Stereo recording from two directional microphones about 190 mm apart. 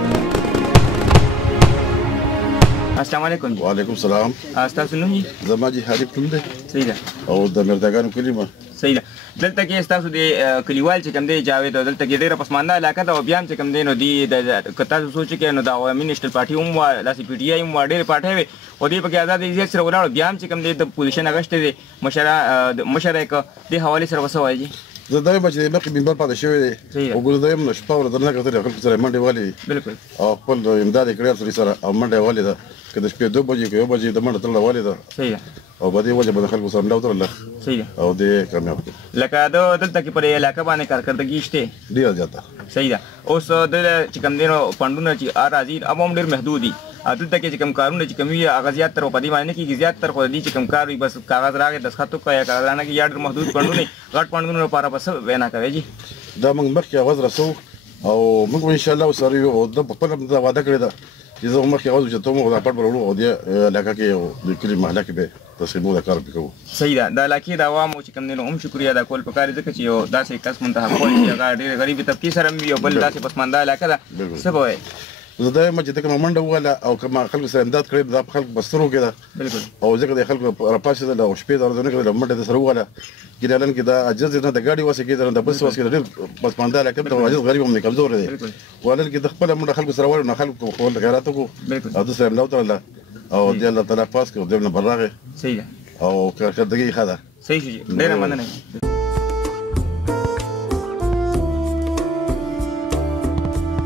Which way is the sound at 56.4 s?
25° left (ahead or behind).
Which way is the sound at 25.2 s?
20° left (ahead or behind).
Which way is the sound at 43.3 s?
Centre (ahead or behind).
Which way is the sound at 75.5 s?
20° left (ahead or behind).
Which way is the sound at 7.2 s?
25° left (ahead or behind).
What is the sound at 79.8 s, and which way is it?
Speech, 25° left (ahead or behind).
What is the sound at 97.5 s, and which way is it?
Speech, 5° right (ahead or behind).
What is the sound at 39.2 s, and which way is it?
Speech, 5° right (ahead or behind).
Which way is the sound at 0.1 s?
Centre (ahead or behind).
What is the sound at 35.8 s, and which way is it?
Speech, 25° left (ahead or behind).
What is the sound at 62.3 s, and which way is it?
Speech, 25° left (ahead or behind).